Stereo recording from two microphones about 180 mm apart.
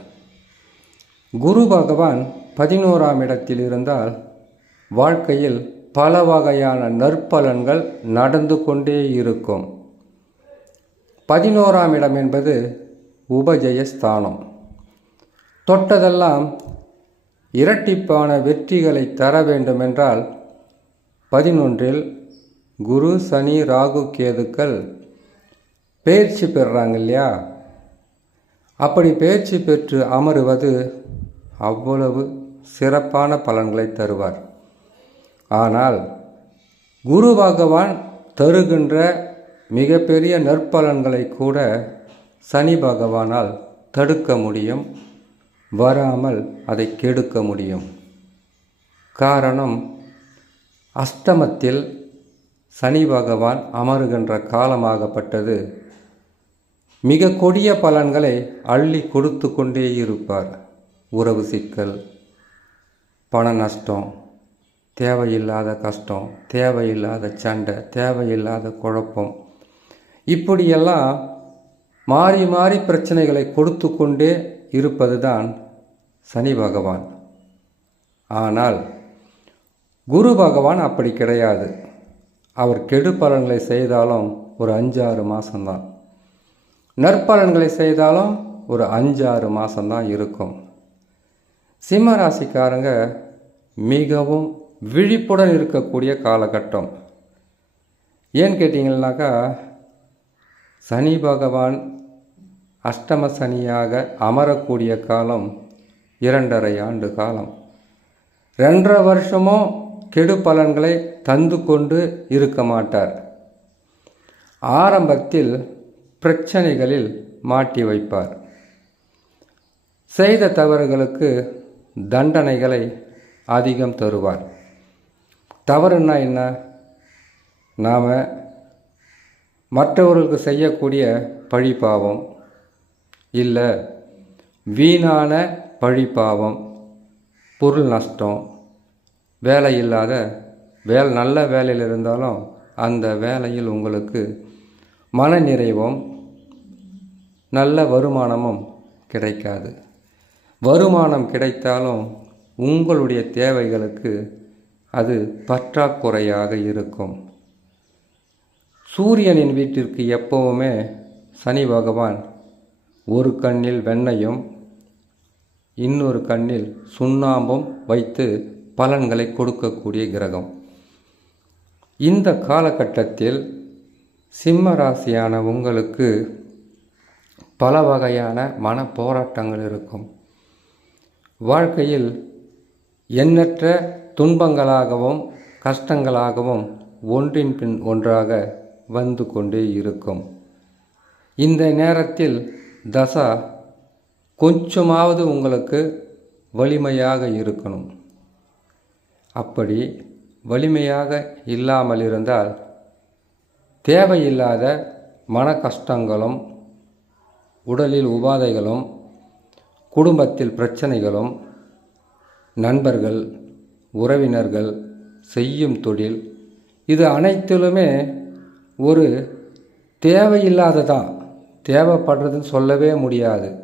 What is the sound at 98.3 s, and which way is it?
A man's voice, 10° right (ahead or behind).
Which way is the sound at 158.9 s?
10° right (ahead or behind).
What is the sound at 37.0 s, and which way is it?
A man's voice, 15° right (ahead or behind).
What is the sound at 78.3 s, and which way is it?
Speech, 15° right (ahead or behind).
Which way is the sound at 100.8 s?
10° right (ahead or behind).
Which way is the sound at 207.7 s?
5° right (ahead or behind).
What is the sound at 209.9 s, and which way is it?
A man's voice, 5° right (ahead or behind).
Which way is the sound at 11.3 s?
15° right (ahead or behind).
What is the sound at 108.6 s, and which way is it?
A man's voice, 15° right (ahead or behind).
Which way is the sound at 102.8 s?
10° right (ahead or behind).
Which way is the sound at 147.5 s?
10° right (ahead or behind).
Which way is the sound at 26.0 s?
15° right (ahead or behind).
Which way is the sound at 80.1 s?
10° right (ahead or behind).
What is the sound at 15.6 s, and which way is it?
A man's voice, 15° right (ahead or behind).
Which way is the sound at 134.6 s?
10° right (ahead or behind).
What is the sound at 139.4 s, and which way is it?
Speech, 10° right (ahead or behind).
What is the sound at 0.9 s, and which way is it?
A man's voice, 15° right (ahead or behind).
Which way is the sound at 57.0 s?
15° right (ahead or behind).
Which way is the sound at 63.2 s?
15° right (ahead or behind).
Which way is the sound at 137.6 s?
10° right (ahead or behind).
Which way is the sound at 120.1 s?
10° right (ahead or behind).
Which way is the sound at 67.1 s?
15° right (ahead or behind).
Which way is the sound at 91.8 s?
15° right (ahead or behind).